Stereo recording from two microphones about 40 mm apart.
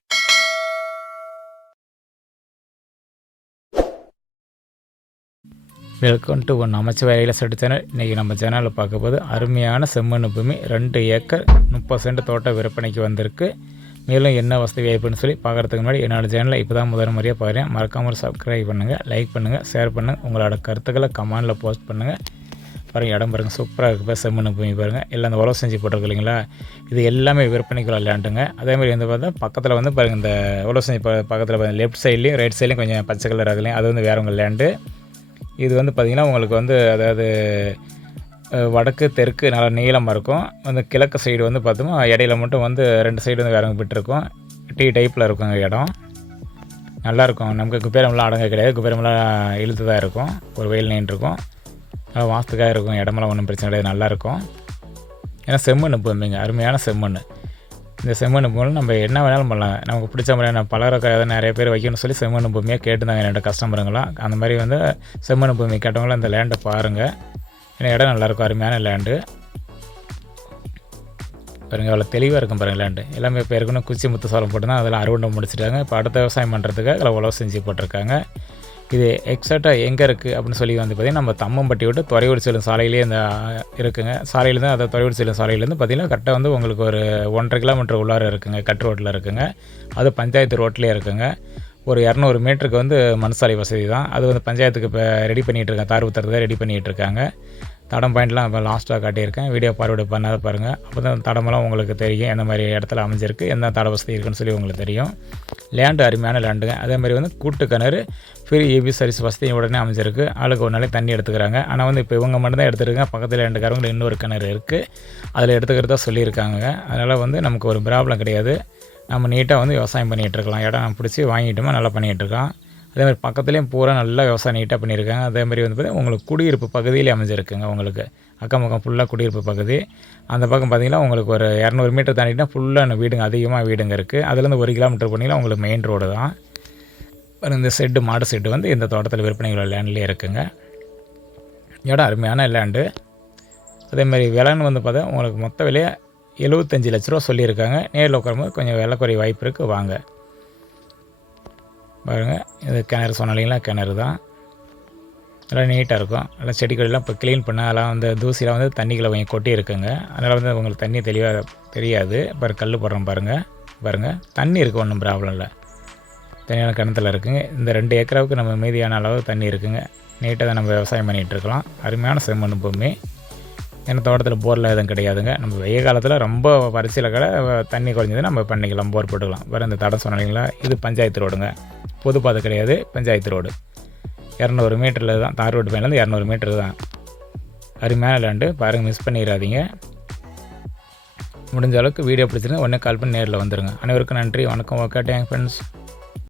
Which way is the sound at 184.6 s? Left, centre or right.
Left.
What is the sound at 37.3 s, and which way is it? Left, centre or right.
Speech, left.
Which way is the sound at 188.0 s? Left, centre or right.
Left.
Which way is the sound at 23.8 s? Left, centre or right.
Centre.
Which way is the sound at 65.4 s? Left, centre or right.
Centre.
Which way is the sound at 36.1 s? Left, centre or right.
Centre.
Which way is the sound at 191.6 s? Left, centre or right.
Left.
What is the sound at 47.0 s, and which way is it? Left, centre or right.
A man's voice, left.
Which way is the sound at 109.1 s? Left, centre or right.
Left.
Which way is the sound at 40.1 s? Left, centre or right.
Left.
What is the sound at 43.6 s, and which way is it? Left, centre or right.
Speech, left.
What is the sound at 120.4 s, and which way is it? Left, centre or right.
Speech, left.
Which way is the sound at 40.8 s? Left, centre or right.
Left.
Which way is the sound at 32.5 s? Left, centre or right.
Centre.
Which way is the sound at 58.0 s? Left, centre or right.
Left.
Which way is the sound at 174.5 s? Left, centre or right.
Left.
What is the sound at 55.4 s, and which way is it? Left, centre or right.
Speech, left.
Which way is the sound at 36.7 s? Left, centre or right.
Centre.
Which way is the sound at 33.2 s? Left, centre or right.
Centre.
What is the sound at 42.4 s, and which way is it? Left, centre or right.
Speech, left.